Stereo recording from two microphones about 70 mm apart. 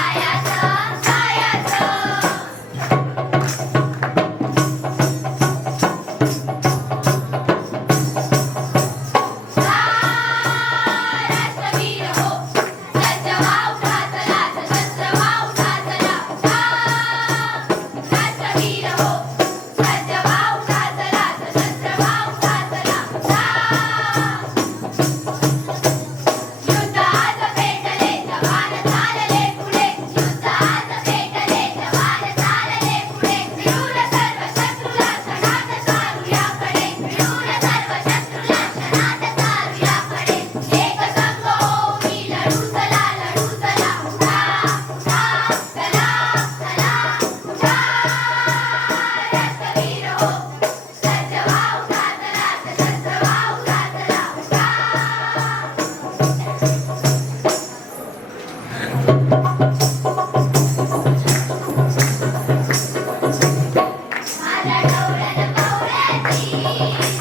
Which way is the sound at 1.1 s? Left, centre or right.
Centre.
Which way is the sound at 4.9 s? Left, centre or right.
Centre.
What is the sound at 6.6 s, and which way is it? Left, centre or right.
Music, centre.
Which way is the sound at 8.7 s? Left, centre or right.
Centre.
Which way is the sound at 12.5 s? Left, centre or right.
Centre.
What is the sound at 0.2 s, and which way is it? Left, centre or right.
Music, centre.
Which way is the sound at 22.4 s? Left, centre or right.
Centre.